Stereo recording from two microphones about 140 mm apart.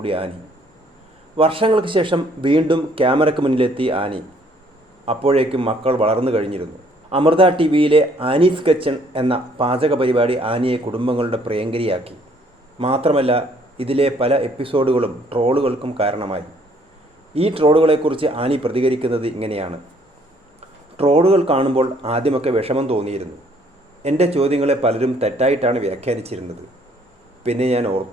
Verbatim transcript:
Annie. വർഷങ്ങൾക്ക് ശേഷം വീണ്ടും ക്യാമറയ്ക്ക് മുന്നിലെത്തി ആനി. അപ്പോഴേക്കും മക്കൾ വളർന്നു കഴിഞ്ഞിരുന്നു. അമൃത ടി വിയിലെ ആനീസ് കിച്ചൺ എന്ന പാചക പരിപാടി ആനിയെ കുടുംബങ്ങളുടെ പ്രിയങ്കരിയാക്കി. മാത്രമല്ല ഇതിലെ പല എപ്പിസോഡുകളും ട്രോളുകൾക്കും കാരണമായി. ഈ ട്രോളുകളെക്കുറിച്ച് ആനി പ്രതികരിക്കുന്നത് ഇങ്ങനെയാണ്. ട്രോളുകൾ കാണുമ്പോൾ ആദ്യമൊക്കെ വിഷമം തോന്നിയിരുന്നു. എൻ്റെ ചോദ്യങ്ങളെ പലരും തെറ്റായിട്ടാണ് വ്യാഖ്യാനിച്ചിരുന്നത്. പിന്നെ ഞാൻ ഓർത്തു,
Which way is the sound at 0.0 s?
40° right (ahead or behind).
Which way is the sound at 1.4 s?
40° right (ahead or behind).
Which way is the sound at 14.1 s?
40° right (ahead or behind).